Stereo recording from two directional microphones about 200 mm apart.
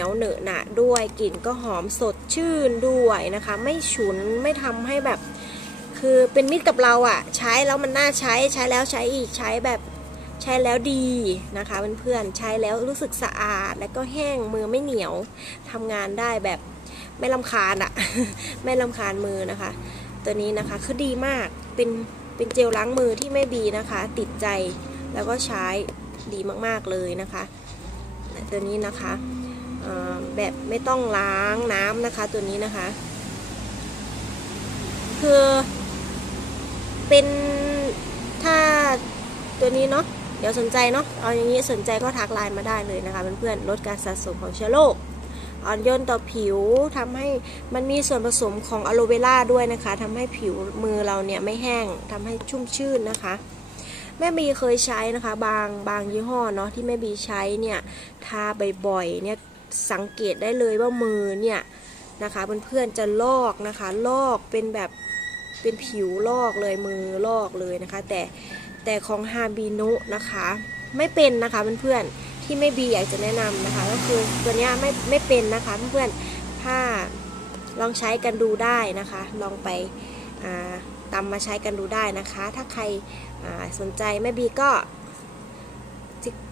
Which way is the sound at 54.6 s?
Centre (ahead or behind).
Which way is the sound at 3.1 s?
Centre (ahead or behind).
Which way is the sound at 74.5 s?
5° left (ahead or behind).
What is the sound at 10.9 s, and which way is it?
Speech, 25° right (ahead or behind).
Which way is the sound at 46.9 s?
5° left (ahead or behind).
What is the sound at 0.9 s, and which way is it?
Speech, 25° right (ahead or behind).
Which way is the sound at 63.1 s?
25° right (ahead or behind).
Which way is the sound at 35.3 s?
Centre (ahead or behind).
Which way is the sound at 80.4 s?
Centre (ahead or behind).